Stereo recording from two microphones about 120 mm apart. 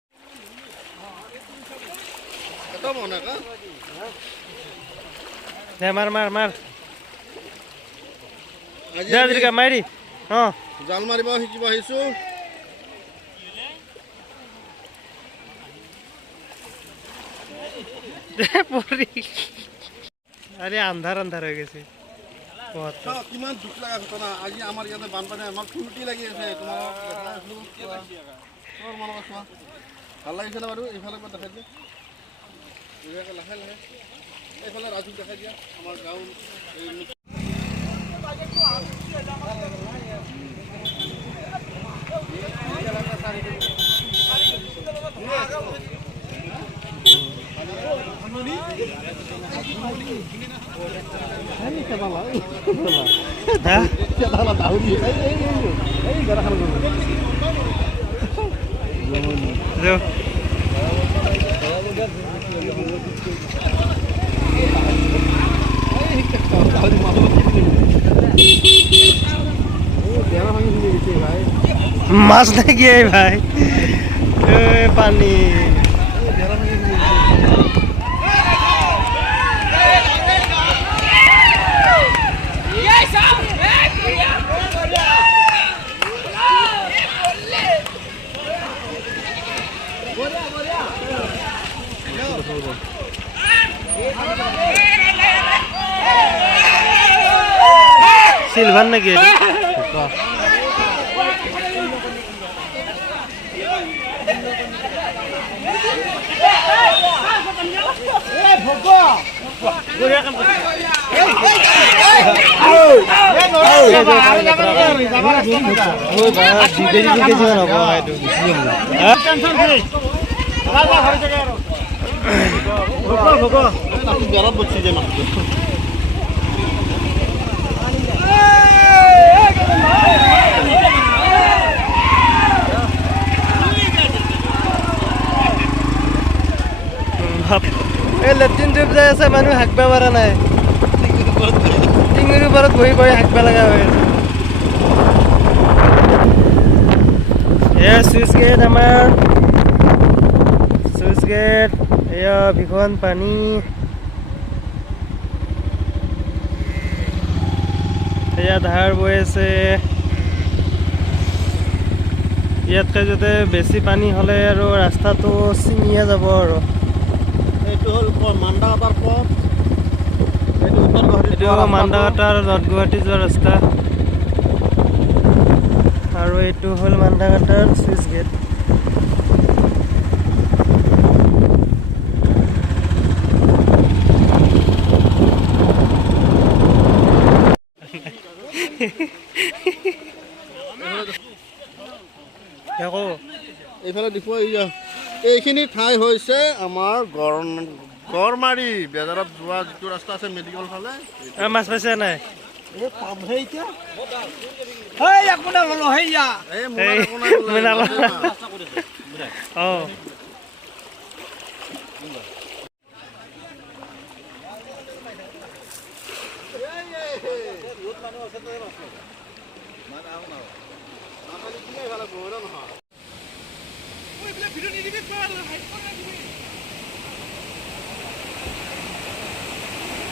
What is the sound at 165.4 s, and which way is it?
Speech, 30° right (ahead or behind).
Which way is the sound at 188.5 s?
5° right (ahead or behind).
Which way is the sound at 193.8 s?
45° left (ahead or behind).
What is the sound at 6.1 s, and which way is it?
Speech, 10° right (ahead or behind).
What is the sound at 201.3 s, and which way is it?
Speech, 10° right (ahead or behind).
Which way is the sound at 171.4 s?
Centre (ahead or behind).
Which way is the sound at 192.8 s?
20° right (ahead or behind).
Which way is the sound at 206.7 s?
5° right (ahead or behind).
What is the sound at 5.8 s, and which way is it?
A man's voice, 30° right (ahead or behind).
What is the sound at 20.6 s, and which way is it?
Speech, centre (ahead or behind).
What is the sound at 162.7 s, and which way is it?
Speech, centre (ahead or behind).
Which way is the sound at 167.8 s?
70° left (ahead or behind).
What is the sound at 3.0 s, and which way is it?
Speech, 90° right.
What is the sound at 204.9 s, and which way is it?
Speech, 10° left (ahead or behind).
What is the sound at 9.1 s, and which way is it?
Speech, 10° right (ahead or behind).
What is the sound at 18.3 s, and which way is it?
Speech, 10° right (ahead or behind).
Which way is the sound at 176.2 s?
25° right (ahead or behind).